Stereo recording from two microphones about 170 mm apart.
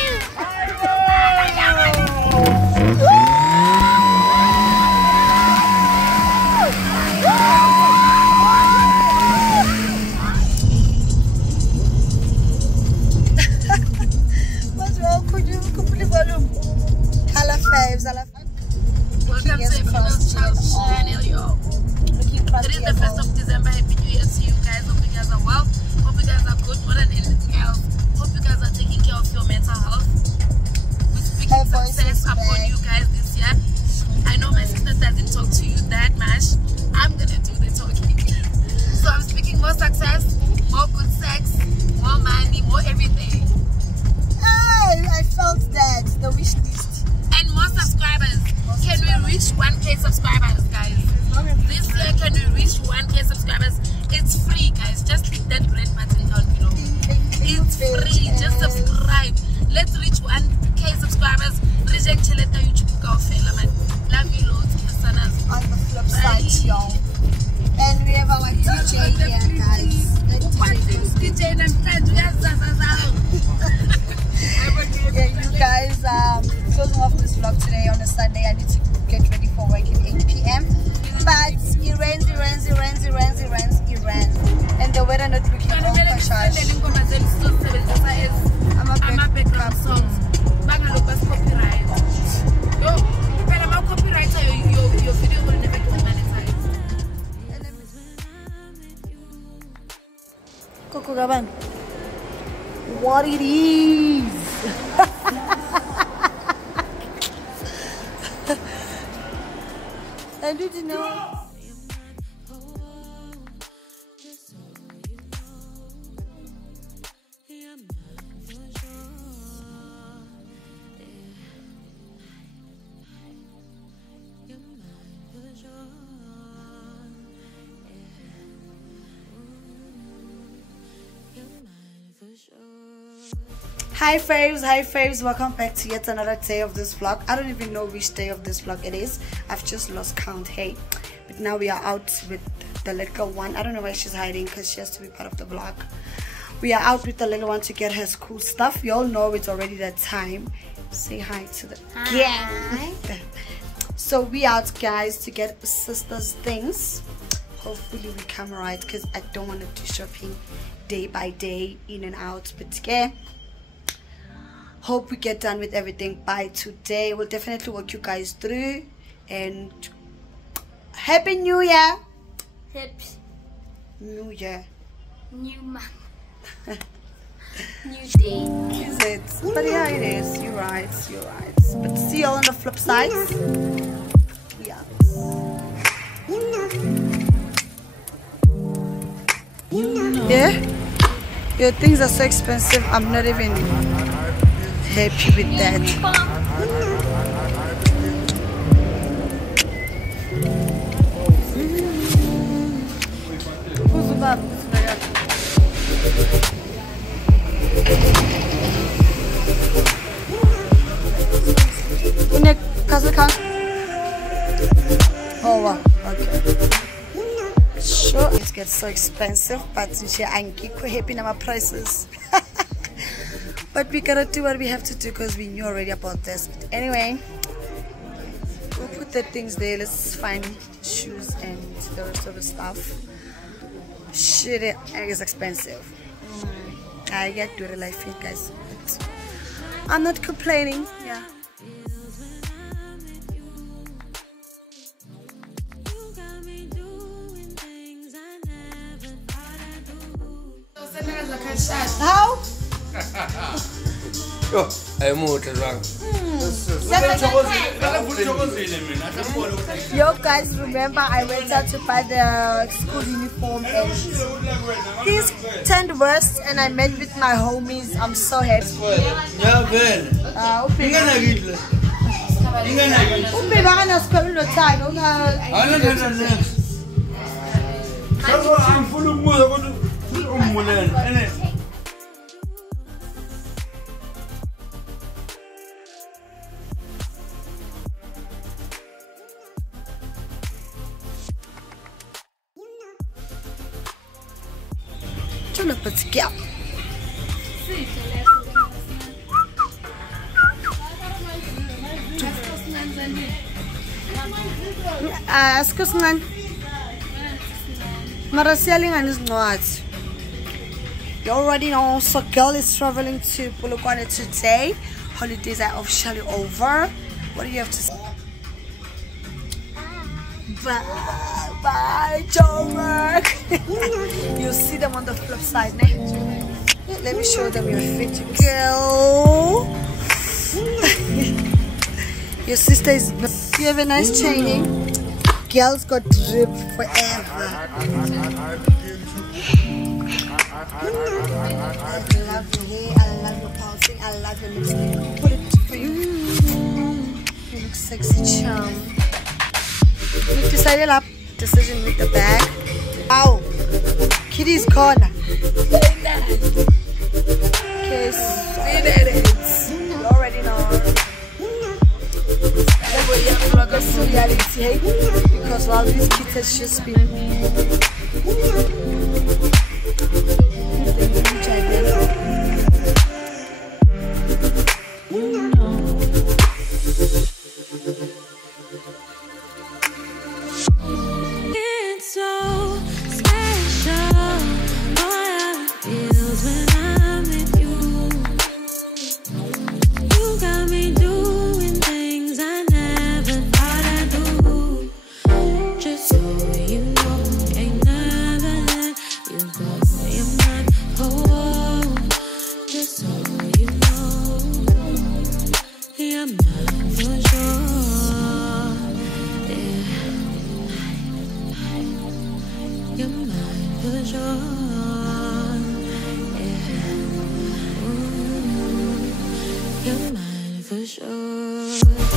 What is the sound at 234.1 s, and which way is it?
Speech, 5° right (ahead or behind).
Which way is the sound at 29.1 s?
5° right (ahead or behind).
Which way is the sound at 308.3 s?
5° right (ahead or behind).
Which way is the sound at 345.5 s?
Centre (ahead or behind).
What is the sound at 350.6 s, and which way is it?
Speech, centre (ahead or behind).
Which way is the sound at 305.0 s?
5° right (ahead or behind).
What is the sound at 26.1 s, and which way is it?
Music, 10° right (ahead or behind).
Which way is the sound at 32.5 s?
5° right (ahead or behind).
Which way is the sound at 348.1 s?
Centre (ahead or behind).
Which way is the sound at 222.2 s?
20° right (ahead or behind).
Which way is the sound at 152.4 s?
20° right (ahead or behind).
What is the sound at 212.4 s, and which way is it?
Music, 10° right (ahead or behind).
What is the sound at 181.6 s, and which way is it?
Music, centre (ahead or behind).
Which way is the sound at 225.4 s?
20° right (ahead or behind).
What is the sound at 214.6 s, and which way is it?
Music, centre (ahead or behind).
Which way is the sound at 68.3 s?
30° right (ahead or behind).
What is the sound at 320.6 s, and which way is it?
Speech, 5° left (ahead or behind).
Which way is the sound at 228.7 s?
5° left (ahead or behind).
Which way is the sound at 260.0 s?
10° right (ahead or behind).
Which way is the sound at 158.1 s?
Centre (ahead or behind).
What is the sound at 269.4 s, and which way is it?
A man's voice, 65° right (ahead or behind).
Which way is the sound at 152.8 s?
Centre (ahead or behind).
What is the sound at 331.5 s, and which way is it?
Speech, centre (ahead or behind).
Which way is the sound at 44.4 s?
25° right (ahead or behind).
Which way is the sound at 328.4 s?
10° right (ahead or behind).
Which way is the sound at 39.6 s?
Centre (ahead or behind).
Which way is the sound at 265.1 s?
15° right (ahead or behind).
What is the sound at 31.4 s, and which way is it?
Vehicle, 25° right (ahead or behind).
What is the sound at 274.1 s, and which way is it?
A child's voice, centre (ahead or behind).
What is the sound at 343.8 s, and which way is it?
Music, centre (ahead or behind).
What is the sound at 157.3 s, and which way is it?
Music, centre (ahead or behind).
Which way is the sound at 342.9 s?
20° left (ahead or behind).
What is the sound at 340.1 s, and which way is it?
Speech, centre (ahead or behind).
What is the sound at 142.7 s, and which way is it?
Speech, 5° right (ahead or behind).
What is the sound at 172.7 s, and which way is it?
A woman's voice, 20° right (ahead or behind).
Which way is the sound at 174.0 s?
5° right (ahead or behind).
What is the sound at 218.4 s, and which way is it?
Speech, 10° right (ahead or behind).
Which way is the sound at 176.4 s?
5° right (ahead or behind).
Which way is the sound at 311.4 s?
5° left (ahead or behind).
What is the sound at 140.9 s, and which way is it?
Music, 5° right (ahead or behind).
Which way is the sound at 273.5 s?
15° left (ahead or behind).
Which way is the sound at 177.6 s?
Centre (ahead or behind).